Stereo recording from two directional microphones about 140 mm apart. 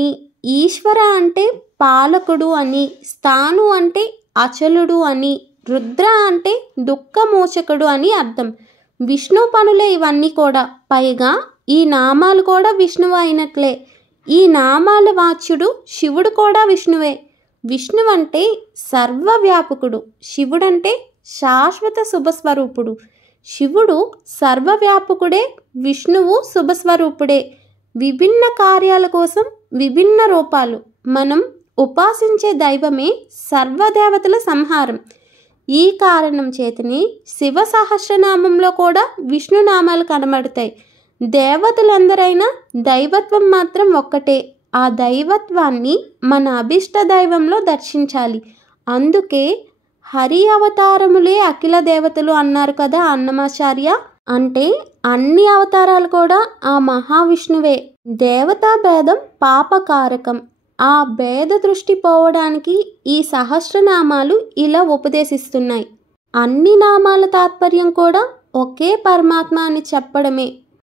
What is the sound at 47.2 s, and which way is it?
A woman's voice, 15° right (ahead or behind).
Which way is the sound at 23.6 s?
25° right (ahead or behind).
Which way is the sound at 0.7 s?
30° right (ahead or behind).